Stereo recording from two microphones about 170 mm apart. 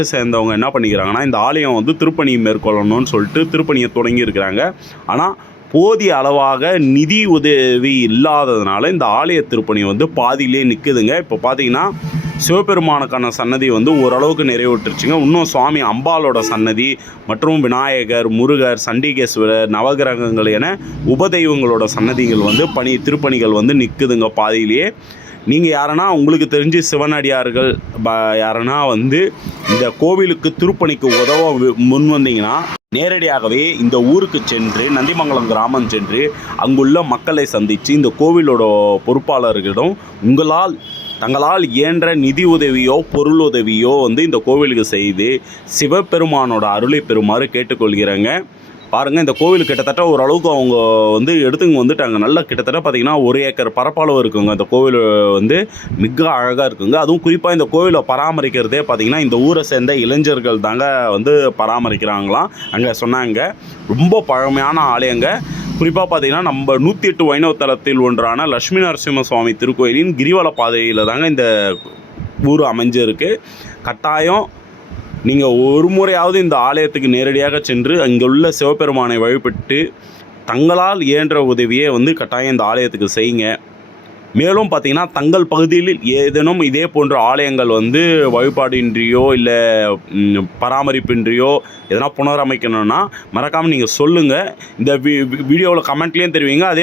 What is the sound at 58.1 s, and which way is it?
Speech, 15° left (ahead or behind).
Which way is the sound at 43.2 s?
30° left (ahead or behind).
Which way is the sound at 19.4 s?
15° left (ahead or behind).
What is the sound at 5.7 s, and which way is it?
Speech, 10° left (ahead or behind).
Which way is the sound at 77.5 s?
10° left (ahead or behind).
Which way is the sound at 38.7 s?
15° left (ahead or behind).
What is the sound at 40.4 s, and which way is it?
Speech, 25° left (ahead or behind).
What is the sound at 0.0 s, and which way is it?
Speech, 15° left (ahead or behind).